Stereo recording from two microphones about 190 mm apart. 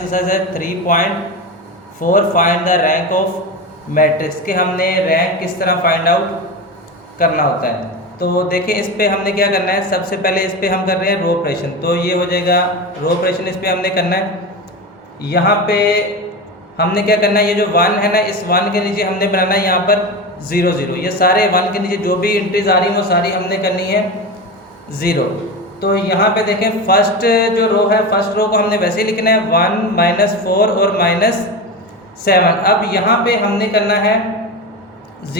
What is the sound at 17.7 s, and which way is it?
Speech, 55° left (ahead or behind).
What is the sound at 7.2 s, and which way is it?
A man's voice, 50° left (ahead or behind).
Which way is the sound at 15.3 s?
55° left (ahead or behind).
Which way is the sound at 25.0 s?
55° left (ahead or behind).